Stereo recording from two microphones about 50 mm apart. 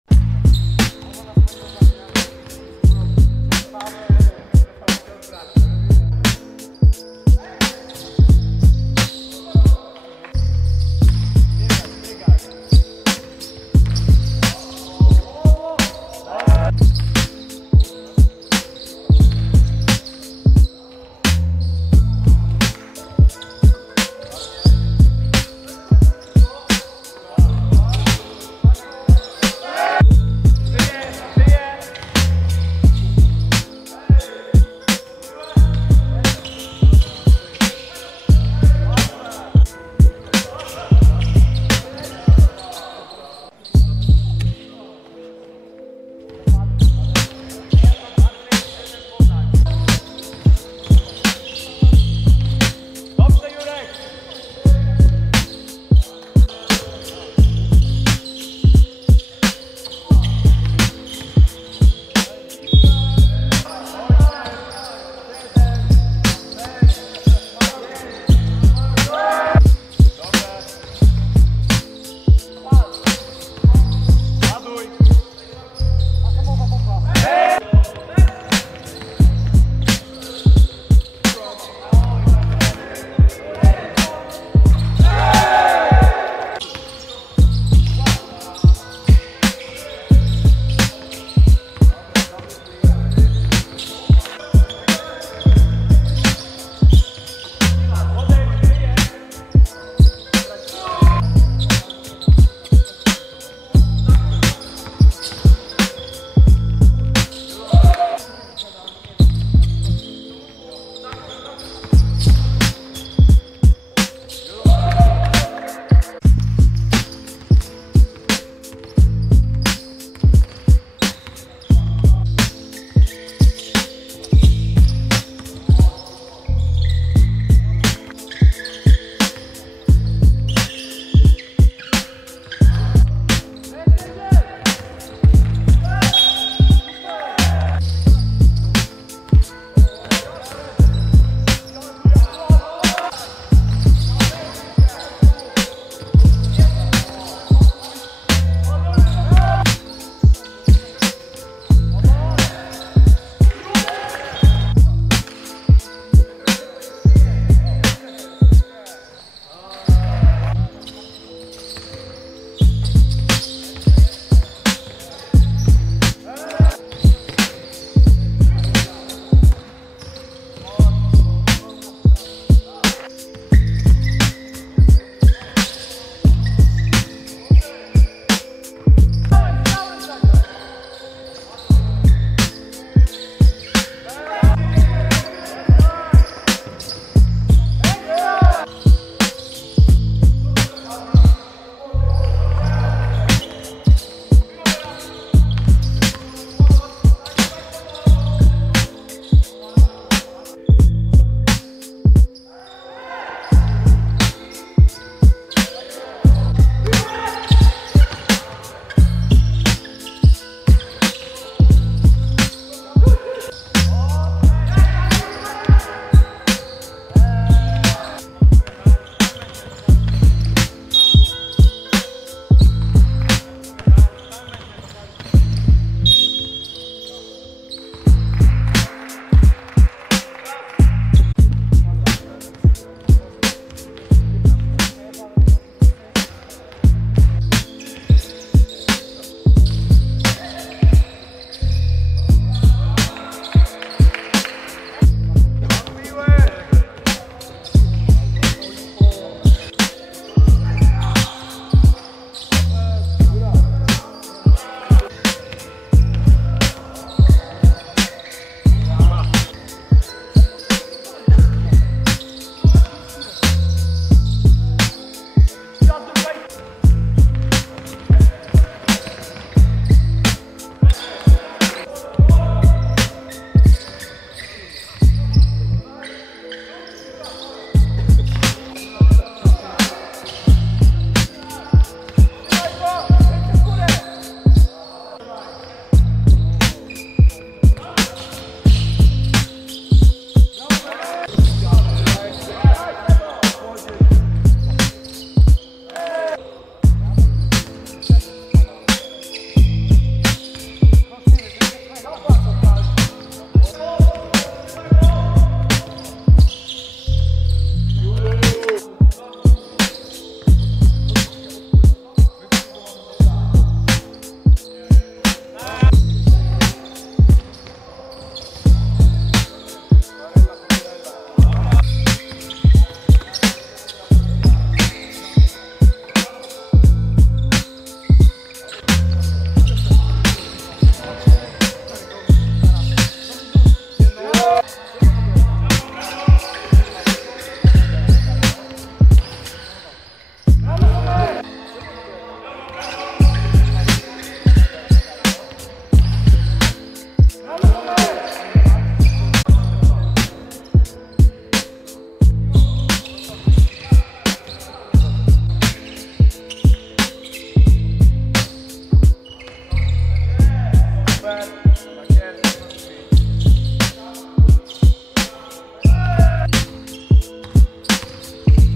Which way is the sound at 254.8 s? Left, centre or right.
Centre.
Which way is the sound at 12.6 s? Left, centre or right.
Centre.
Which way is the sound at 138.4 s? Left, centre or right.
Centre.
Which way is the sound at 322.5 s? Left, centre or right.
Right.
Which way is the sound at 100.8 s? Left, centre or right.
Centre.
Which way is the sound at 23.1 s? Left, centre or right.
Centre.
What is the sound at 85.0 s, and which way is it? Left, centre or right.
Music, right.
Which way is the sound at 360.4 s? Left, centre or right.
Centre.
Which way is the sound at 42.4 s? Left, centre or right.
Centre.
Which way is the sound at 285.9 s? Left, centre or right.
Centre.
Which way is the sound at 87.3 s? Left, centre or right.
Centre.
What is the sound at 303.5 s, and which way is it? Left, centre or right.
Music, right.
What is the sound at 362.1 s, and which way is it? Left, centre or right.
Music, centre.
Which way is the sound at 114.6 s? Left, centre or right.
Centre.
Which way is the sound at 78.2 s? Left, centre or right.
Centre.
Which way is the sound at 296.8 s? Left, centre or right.
Centre.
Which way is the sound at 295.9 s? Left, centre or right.
Centre.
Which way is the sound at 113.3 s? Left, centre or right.
Centre.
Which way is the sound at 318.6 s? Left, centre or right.
Centre.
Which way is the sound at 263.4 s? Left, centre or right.
Centre.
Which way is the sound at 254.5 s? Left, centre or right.
Centre.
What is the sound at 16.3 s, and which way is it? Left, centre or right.
Music, centre.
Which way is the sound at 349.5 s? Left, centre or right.
Centre.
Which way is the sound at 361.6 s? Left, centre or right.
Centre.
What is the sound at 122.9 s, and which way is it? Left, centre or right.
Music, centre.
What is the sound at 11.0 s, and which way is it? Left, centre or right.
Cricket, centre.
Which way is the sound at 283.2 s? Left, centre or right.
Centre.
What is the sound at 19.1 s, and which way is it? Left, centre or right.
Music, centre.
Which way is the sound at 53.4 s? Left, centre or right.
Right.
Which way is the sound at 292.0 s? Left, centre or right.
Centre.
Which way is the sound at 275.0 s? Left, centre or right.
Centre.